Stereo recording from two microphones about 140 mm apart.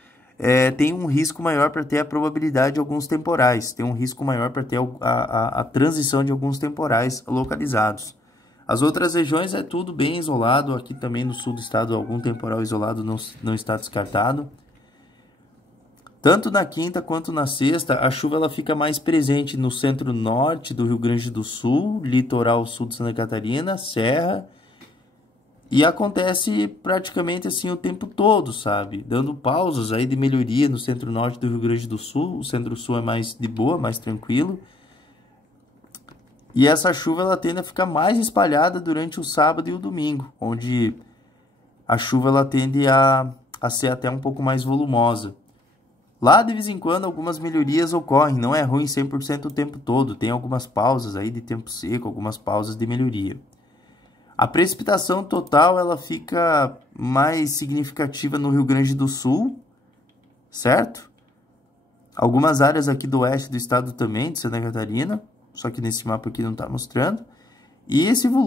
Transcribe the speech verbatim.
é, tem um risco maior para ter a probabilidade de alguns temporais, tem um risco maior para ter a, a, a transição de alguns temporais localizados. As outras regiões é tudo bem isolado, aqui também no sul do estado algum temporal isolado não, não está descartado. Tanto na quinta quanto na sexta, a chuva ela fica mais presente no centro-norte do Rio Grande do Sul, litoral sul de Santa Catarina, serra, e acontece praticamente assim o tempo todo, sabe? Dando pausas aí de melhoria no centro-norte do Rio Grande do Sul, o centro-sul é mais de boa, mais tranquilo. E essa chuva ela tende a ficar mais espalhada durante o sábado e o domingo, onde a chuva ela tende a, a ser até um pouco mais volumosa. Lá, de vez em quando, algumas melhorias ocorrem, não é ruim cem por cento o tempo todo, tem algumas pausas aí de tempo seco, algumas pausas de melhoria. A precipitação total ela fica mais significativa no Rio Grande do Sul, certo? Algumas áreas aqui do oeste do estado também, de Santa Catarina, só que nesse mapa aqui não está mostrando. E esse volume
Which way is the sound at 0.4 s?
20° left (ahead or behind).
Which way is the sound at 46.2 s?
35° left (ahead or behind).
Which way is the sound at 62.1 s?
25° left (ahead or behind).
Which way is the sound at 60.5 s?
25° left (ahead or behind).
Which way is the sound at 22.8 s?
40° left (ahead or behind).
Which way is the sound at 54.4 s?
30° left (ahead or behind).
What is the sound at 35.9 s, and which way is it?
Speech, 30° left (ahead or behind).